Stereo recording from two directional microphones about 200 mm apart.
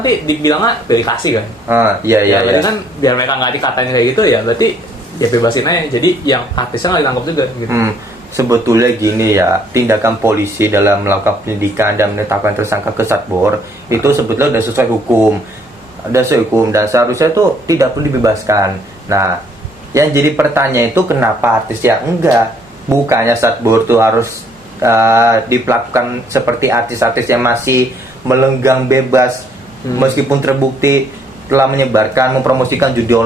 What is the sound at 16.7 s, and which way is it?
Speech, 15° right (ahead or behind).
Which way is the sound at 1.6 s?
10° right (ahead or behind).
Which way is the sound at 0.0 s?
20° left (ahead or behind).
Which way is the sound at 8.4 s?
15° right (ahead or behind).